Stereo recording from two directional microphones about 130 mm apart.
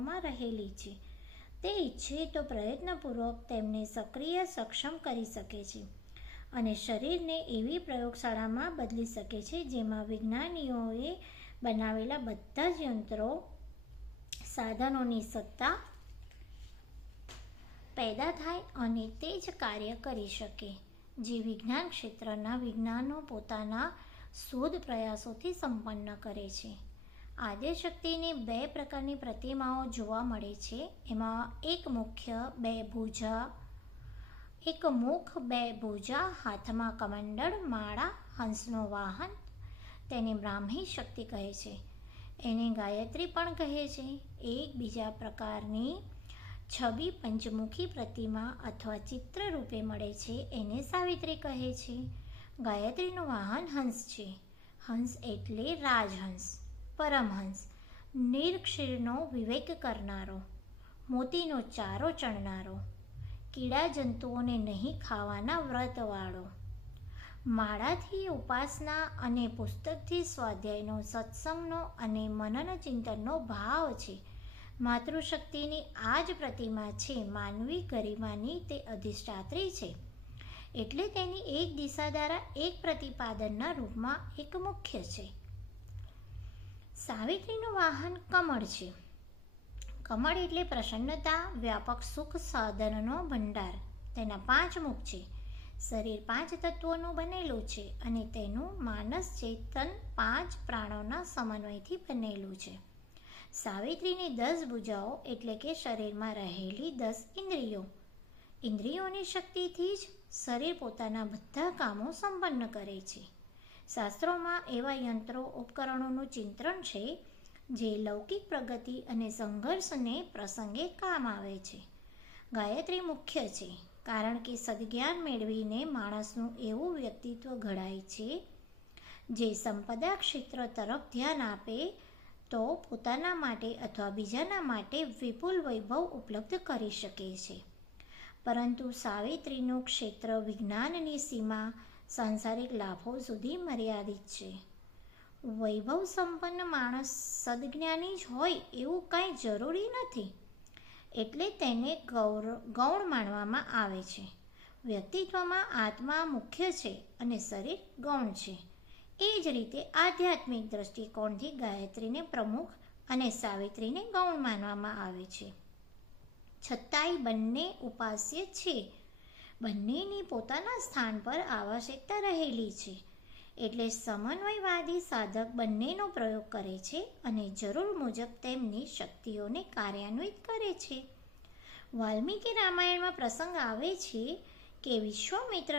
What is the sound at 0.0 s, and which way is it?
A woman's voice, 25° left (ahead or behind).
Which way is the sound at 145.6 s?
20° left (ahead or behind).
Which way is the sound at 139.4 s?
25° left (ahead or behind).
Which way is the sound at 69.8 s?
20° left (ahead or behind).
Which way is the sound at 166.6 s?
25° left (ahead or behind).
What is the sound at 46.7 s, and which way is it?
A woman's voice, 20° left (ahead or behind).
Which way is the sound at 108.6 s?
20° left (ahead or behind).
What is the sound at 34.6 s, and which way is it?
A woman's voice, 20° left (ahead or behind).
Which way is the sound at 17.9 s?
15° left (ahead or behind).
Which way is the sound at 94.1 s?
20° left (ahead or behind).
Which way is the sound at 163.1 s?
25° left (ahead or behind).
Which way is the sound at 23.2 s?
15° left (ahead or behind).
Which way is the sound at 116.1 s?
25° left (ahead or behind).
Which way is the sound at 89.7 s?
20° left (ahead or behind).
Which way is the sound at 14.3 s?
20° left (ahead or behind).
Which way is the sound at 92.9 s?
25° left (ahead or behind).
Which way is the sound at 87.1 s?
20° left (ahead or behind).